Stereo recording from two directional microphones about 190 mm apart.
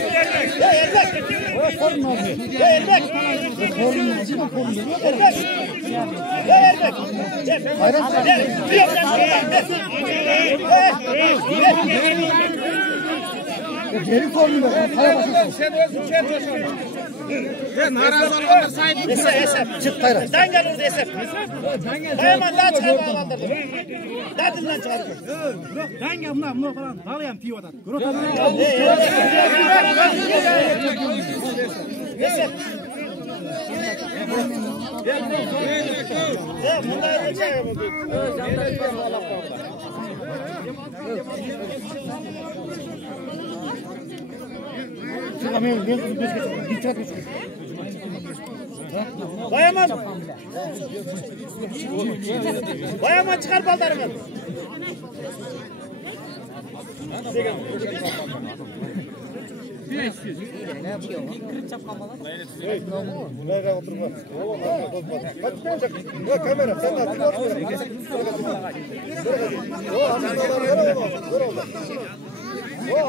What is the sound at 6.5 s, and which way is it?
Speech, 50° left (ahead or behind).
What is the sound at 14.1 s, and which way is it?
A man's voice, 55° left (ahead or behind).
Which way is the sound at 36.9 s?
50° left (ahead or behind).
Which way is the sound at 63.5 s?
45° left (ahead or behind).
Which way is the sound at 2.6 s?
50° left (ahead or behind).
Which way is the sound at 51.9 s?
50° left (ahead or behind).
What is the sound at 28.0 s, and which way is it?
Speech, 50° left (ahead or behind).